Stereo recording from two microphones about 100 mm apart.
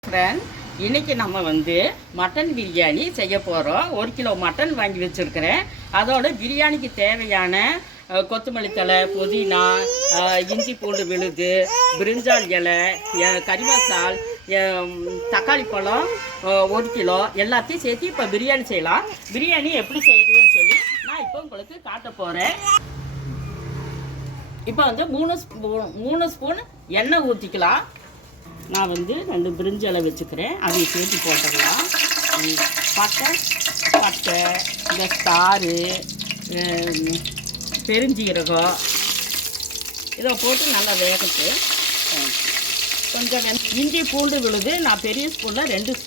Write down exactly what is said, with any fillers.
Friend, இன்றைக்கி நம்ம வந்து மட்டன் பிரியாணி செய்ய போகிறோம். ஒரு கிலோ மட்டன் வாங்கி வச்சுருக்கிறேன். அதோட பிரியாணிக்கு தேவையான கொத்தமல்லி தழை, புதினா, இஞ்சி பூண்டு விழுது, பிரிஞ்சால் இலை, கறி மசால், தக்காளி பழம் ஒரு கிலோ எல்லாத்தையும் சேர்த்து இப்போ பிரியாணி செய்யலாம். பிரியாணி எப்படி செய்யறதுன்னு சொல்லி நான் இப்போ உங்களுக்கு காட்ட போகிறேன். இப்போ வந்து மூணு ஸ்பூன் மூணு ஸ்பூன் எண்ணெய் ஊற்றிக்கலாம். நான் வந்து ரெண்டு பிரிஞ்சாலை வச்சுக்கிறேன், அதை சேர்த்து போட்டுடலாம். பட்டை பட்டை இந்த ஸ்டாரு, பெருஞ்சீரகம் இதை போட்டு நல்லா வேகட்டு. கொஞ்சம் இஞ்சி பூண்டு விழுது நான் பெரிய ஸ்பூனில் ரெண்டு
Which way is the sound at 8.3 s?
60° left (ahead or behind).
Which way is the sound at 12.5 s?
60° left (ahead or behind).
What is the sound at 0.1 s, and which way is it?
A woman's voice, 25° left (ahead or behind).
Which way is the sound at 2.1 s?
60° left (ahead or behind).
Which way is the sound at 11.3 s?
90° left.